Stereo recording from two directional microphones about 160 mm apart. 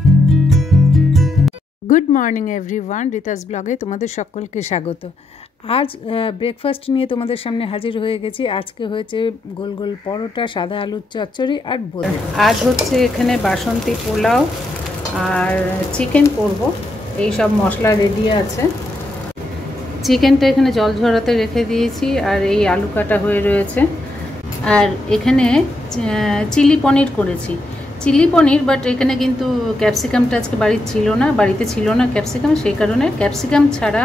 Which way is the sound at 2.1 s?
55° left (ahead or behind).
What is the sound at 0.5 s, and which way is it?
Music, centre (ahead or behind).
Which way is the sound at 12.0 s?
Centre (ahead or behind).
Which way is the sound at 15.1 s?
5° left (ahead or behind).